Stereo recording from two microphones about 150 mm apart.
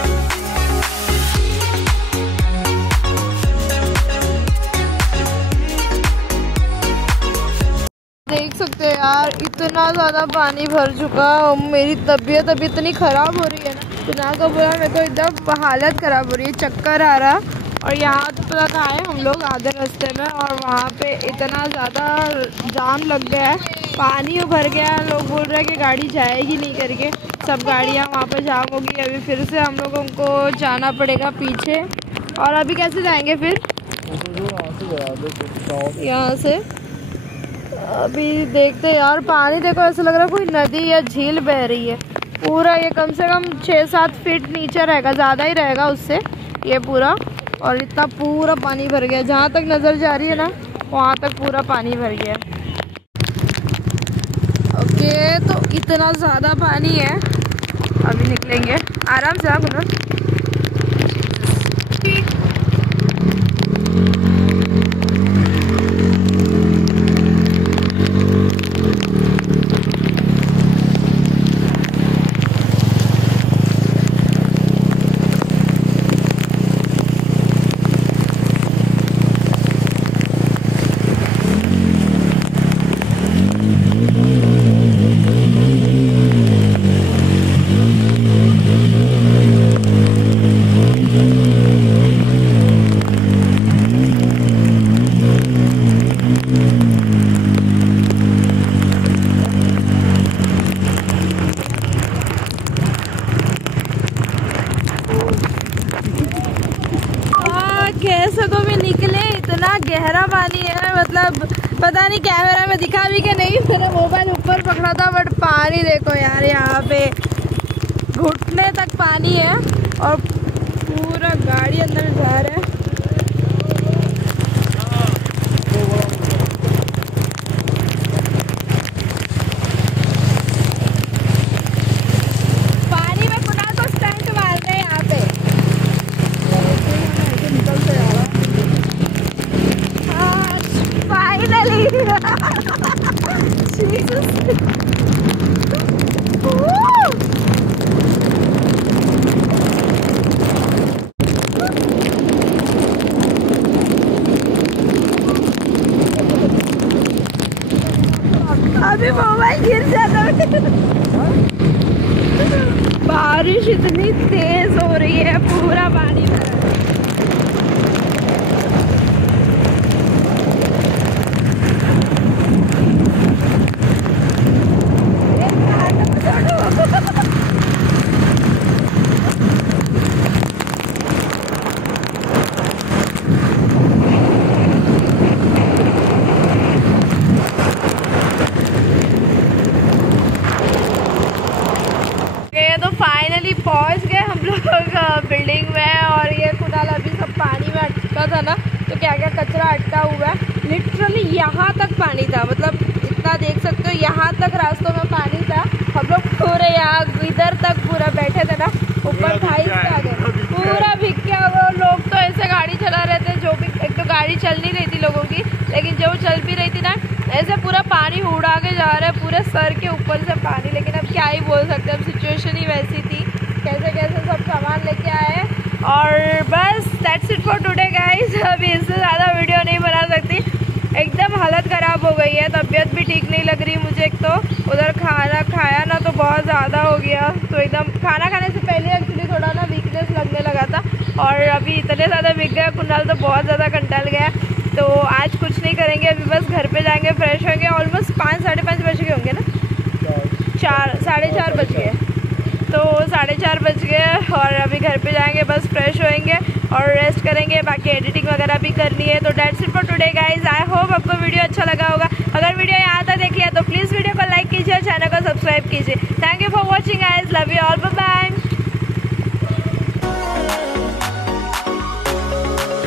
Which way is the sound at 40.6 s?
5° left (ahead or behind).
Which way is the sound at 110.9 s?
20° left (ahead or behind).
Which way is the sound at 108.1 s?
5° right (ahead or behind).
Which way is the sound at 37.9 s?
40° left (ahead or behind).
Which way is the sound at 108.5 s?
10° left (ahead or behind).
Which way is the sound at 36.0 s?
35° left (ahead or behind).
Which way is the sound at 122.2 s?
35° right (ahead or behind).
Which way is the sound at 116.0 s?
25° right (ahead or behind).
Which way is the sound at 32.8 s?
30° left (ahead or behind).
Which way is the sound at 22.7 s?
25° left (ahead or behind).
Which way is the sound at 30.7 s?
30° right (ahead or behind).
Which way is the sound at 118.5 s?
25° right (ahead or behind).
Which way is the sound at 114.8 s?
20° left (ahead or behind).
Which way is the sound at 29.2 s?
15° left (ahead or behind).